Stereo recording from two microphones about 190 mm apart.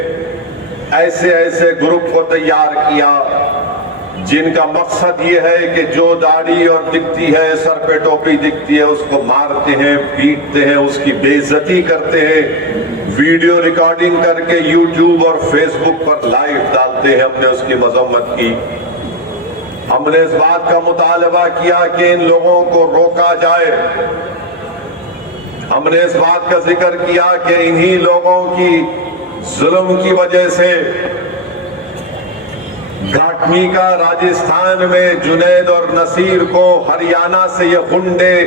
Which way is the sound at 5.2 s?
55° right (ahead or behind).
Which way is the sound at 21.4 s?
60° right (ahead or behind).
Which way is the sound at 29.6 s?
55° right (ahead or behind).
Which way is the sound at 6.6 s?
60° right (ahead or behind).